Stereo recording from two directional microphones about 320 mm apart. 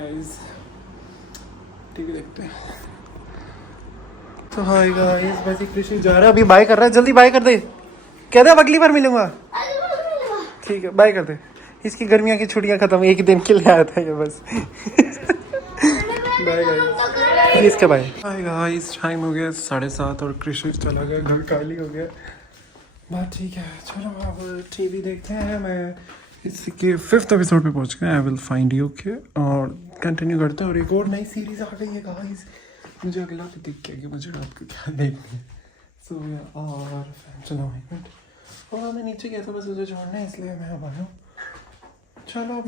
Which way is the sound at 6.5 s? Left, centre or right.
Centre.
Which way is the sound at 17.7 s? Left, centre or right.
Centre.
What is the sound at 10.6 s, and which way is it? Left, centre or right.
Speech, centre.